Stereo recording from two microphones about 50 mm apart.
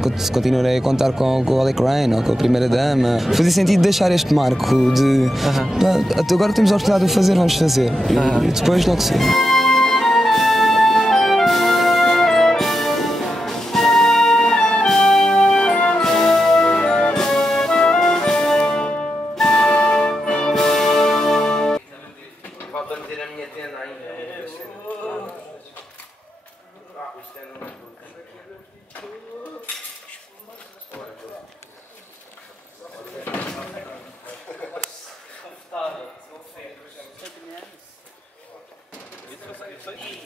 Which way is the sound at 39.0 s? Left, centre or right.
Left.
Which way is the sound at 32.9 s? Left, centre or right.
Left.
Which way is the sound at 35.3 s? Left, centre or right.
Centre.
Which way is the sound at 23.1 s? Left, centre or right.
Centre.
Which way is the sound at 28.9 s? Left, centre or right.
Left.